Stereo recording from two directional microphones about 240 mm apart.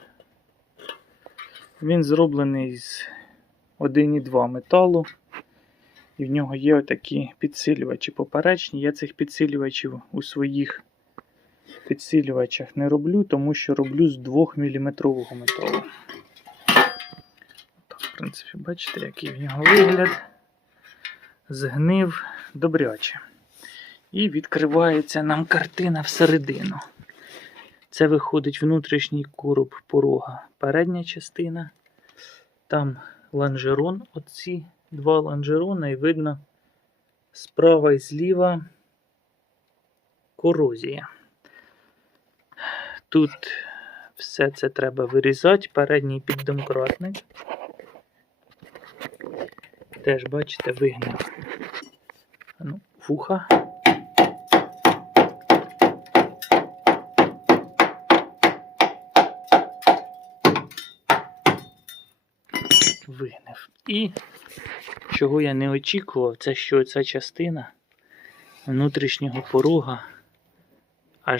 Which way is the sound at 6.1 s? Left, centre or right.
Centre.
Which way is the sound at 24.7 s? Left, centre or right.
Centre.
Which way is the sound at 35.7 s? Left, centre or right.
Centre.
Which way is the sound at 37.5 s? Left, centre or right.
Left.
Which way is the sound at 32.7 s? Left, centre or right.
Left.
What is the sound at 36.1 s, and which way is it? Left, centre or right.
Speech, left.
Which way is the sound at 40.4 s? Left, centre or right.
Centre.